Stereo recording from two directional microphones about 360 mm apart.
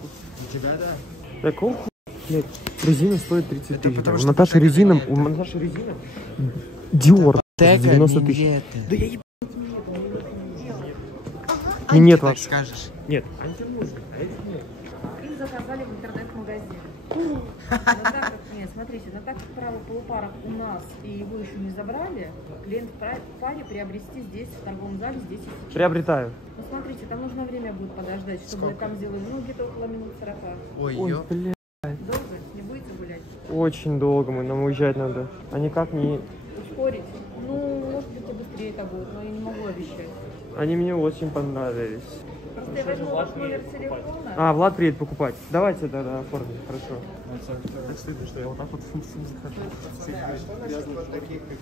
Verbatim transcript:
У тебя, да? Какого? Нет, резина стоит тридцать тысяч. У Наташи резина, у Наташи резина Dior девяносто тысяч. Да я еб... Нет, так скажешь. Нет. Их заказали в интернет-магазине. Нет, смотрите, на так как правило полупарок у нас и его еще не забрали, клиент в паре приобрести здесь, в торговом зале, здесь и сейчас. Приобретаю. Ну смотрите, там нужно время будет подождать, чтобы Сколько? там сделали, ну где-то около минут сорока. Ой, Ой блядь. Долго? Не будете гулять? Очень долго, мы, нам уезжать надо. А никак не... Ускорить? Ну, может быть и быстрее это будет, но я не могу обещать. Они мне очень понравились. Просто я возьму ваш номер телефона. А, Влад приедет покупать. Давайте тогда оформим, хорошо. Так стыдно, что я вот так вот фу-фу захожу.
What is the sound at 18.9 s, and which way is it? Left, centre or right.
Speech, left.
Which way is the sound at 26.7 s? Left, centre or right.
Left.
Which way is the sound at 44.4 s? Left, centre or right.
Centre.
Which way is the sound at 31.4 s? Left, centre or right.
Centre.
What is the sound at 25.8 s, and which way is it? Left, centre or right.
Speech, centre.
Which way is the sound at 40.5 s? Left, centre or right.
Centre.